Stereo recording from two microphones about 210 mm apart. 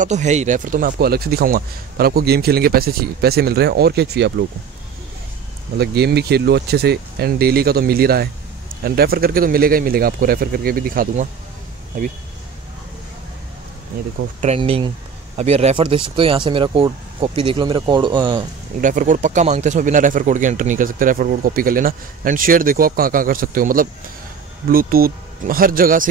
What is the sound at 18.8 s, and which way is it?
Speech, 40° right (ahead or behind).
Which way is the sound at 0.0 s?
35° right (ahead or behind).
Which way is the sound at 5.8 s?
50° right (ahead or behind).